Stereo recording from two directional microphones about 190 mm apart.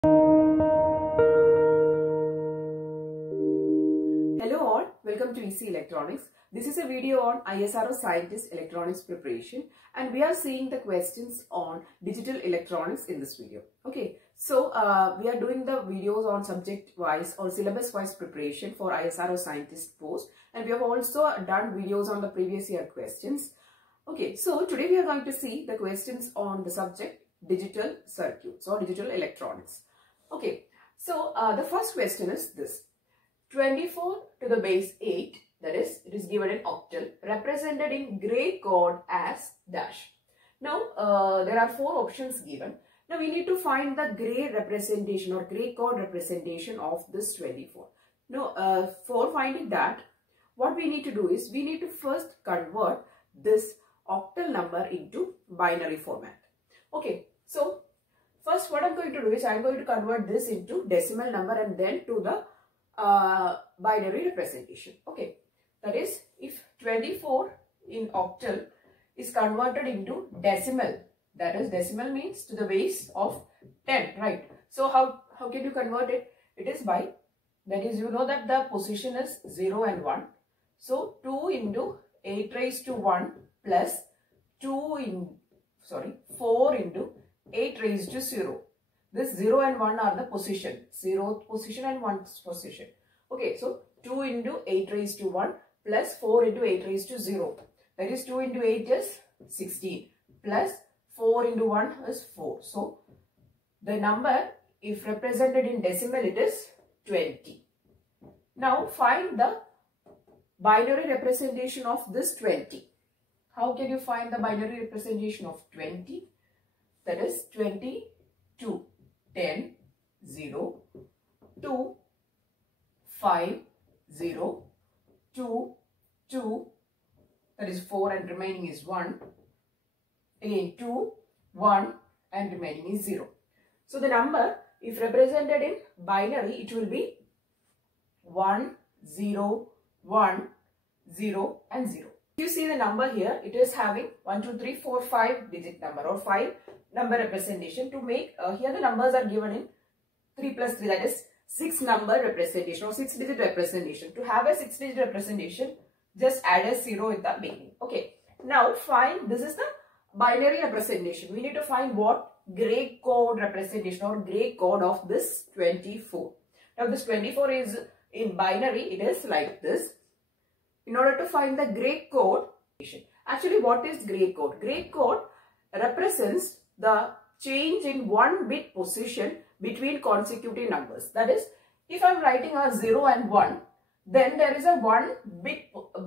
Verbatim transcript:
Hello all, welcome to Easy Electronics. This is a video on I S R O Scientist Electronics Preparation, and we are seeing the questions on digital electronics in this video. Okay, so uh, we are doing the videos on subject wise or syllabus wise preparation for I S R O Scientist post, and we have also done videos on the previous year questions. Okay, so today we are going to see the questions on the subject digital circuits or digital electronics. Okay, so uh, the first question is this: twenty-four to the base eight, that is, it is given in octal, represented in gray code as dash. Now, uh, there are four options given. Now, we need to find the gray representation or gray code representation of this twenty-four. Now, uh, for finding that, what we need to do is, we need to first convert this octal number into binary format. Okay, so first what I'm going to do is, I'm going to convert this into decimal number and then to the uh, binary representation. Okay, that is, if twenty-four in octal is converted into decimal, that is, decimal means to the base of ten, right? So how, how can you convert it? It is by, that is, you know that the position is zero and one. So two into eight raised to one plus two in, sorry, four into eight raised to zero. This zero and one are the position, zeroth position and one's position. Okay, so two into eight raised to one plus four into eight raised to zero. That is, two into eight is sixteen plus four into one is four. So the number, if represented in decimal, it is twenty. Now find the binary representation of this twenty. How can you find the binary representation of twenty? That is twenty-two, ten, zero, two, five, zero, two, two, that is four and remaining is one, again two, one and remaining is zero. So the number, if represented in binary, it will be one, zero, one, zero and zero. You see the number here, it is having one, two, three, four, five digit number or five number representation. To make, uh, here the numbers are given in three plus three, that is six number representation or six digit representation. To have a six digit representation, just add a zero in the beginning. Okay, now find, this is the binary representation. We need to find what gray code representation or gray code of this twenty-four. Now this twenty-four is in binary, it is like this. In order to find the gray code, actually what is gray code? Gray code represents the change in one bit position between consecutive numbers. That is, if I am writing a zero and one, then there is a one bit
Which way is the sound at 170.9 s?
15° right (ahead or behind).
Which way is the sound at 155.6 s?
10° right (ahead or behind).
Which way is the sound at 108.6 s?
5° right (ahead or behind).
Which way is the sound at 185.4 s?
10° right (ahead or behind).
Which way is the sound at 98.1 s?
10° right (ahead or behind).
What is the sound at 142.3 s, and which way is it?
A woman's voice, 10° right (ahead or behind).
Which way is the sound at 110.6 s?
10° right (ahead or behind).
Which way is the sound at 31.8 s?
15° right (ahead or behind).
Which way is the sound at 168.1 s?
10° right (ahead or behind).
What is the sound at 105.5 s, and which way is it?
A woman's voice, 10° right (ahead or behind).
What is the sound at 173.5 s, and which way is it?
A woman's voice, 15° right (ahead or behind).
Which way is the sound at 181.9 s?
10° right (ahead or behind).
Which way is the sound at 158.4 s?
10° right (ahead or behind).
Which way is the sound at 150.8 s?
10° right (ahead or behind).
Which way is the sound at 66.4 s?
5° right (ahead or behind).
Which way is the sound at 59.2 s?
10° right (ahead or behind).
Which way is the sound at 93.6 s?
10° right (ahead or behind).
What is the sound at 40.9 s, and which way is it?
A woman's voice, 10° right (ahead or behind).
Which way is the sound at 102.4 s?
5° left (ahead or behind).